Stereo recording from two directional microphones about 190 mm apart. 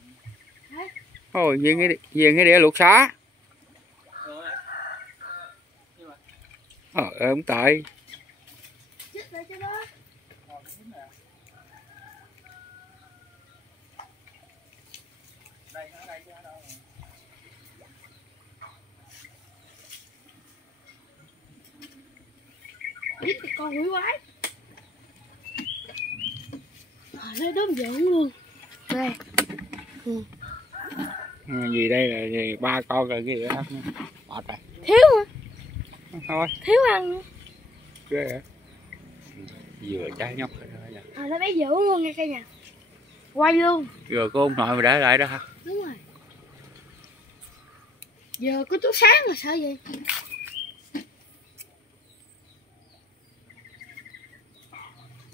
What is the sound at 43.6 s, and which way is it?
Speech, 10° left (ahead or behind).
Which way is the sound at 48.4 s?
55° left (ahead or behind).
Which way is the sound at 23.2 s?
55° left (ahead or behind).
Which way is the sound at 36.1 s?
10° right (ahead or behind).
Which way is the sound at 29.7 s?
20° right (ahead or behind).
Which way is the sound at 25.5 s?
45° left (ahead or behind).